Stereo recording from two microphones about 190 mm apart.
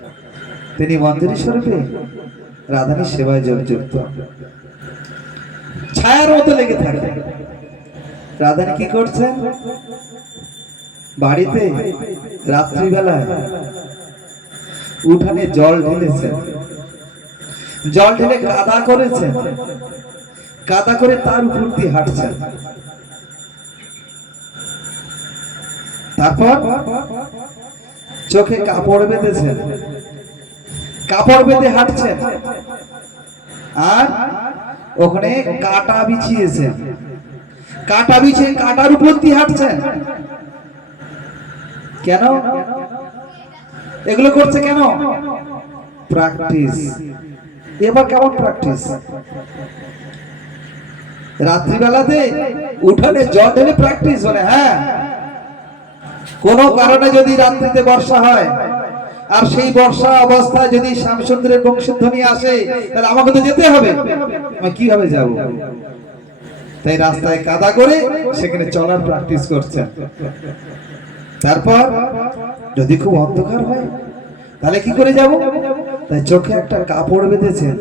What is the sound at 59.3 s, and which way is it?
A man's voice, 35° right (ahead or behind).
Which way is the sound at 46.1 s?
35° right (ahead or behind).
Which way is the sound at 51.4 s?
35° right (ahead or behind).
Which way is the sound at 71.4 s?
35° right (ahead or behind).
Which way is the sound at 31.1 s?
40° right (ahead or behind).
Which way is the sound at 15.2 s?
35° right (ahead or behind).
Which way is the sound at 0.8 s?
35° right (ahead or behind).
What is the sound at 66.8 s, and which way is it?
A man's voice, 35° right (ahead or behind).